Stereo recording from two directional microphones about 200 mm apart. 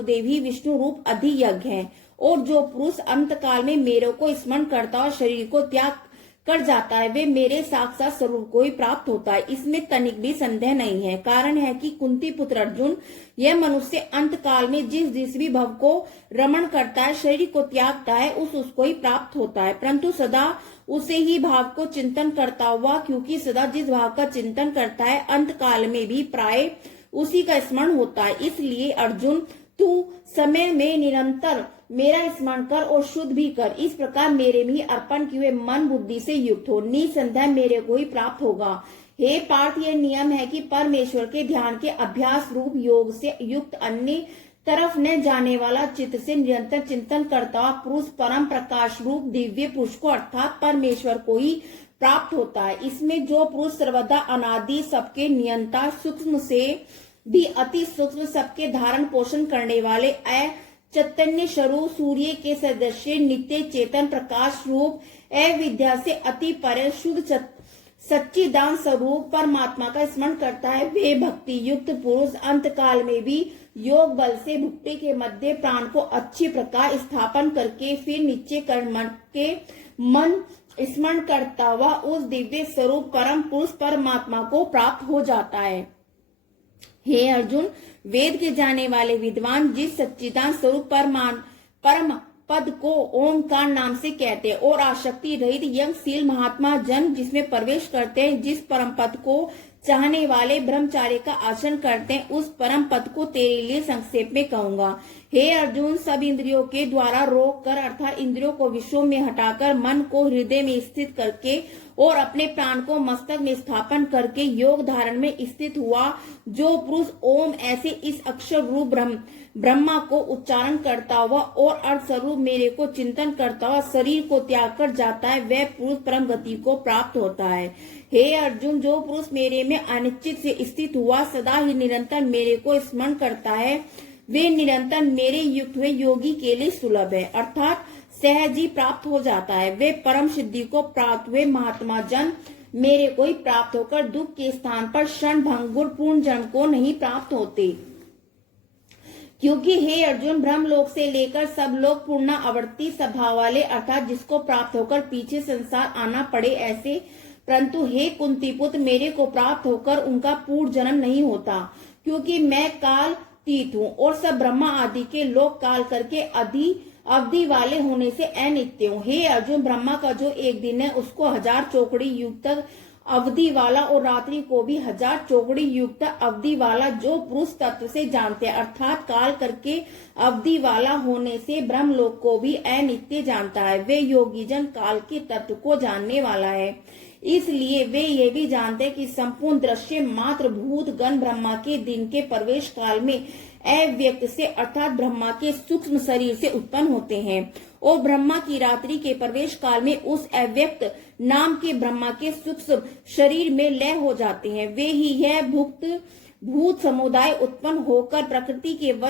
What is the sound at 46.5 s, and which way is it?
A woman's voice, 35° right (ahead or behind).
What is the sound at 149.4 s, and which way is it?
A woman's voice, 30° right (ahead or behind).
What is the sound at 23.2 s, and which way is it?
A woman's voice, 35° right (ahead or behind).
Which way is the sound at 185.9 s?
35° right (ahead or behind).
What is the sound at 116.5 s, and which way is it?
A woman's voice, 35° right (ahead or behind).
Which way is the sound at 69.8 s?
35° right (ahead or behind).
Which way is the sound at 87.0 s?
30° right (ahead or behind).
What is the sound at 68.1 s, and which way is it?
A woman's voice, 35° right (ahead or behind).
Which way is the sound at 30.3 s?
35° right (ahead or behind).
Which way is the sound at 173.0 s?
35° right (ahead or behind).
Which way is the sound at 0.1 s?
30° right (ahead or behind).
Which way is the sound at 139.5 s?
35° right (ahead or behind).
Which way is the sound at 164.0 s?
35° right (ahead or behind).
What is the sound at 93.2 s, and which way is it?
A woman's voice, 30° right (ahead or behind).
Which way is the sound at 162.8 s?
35° right (ahead or behind).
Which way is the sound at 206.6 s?
30° right (ahead or behind).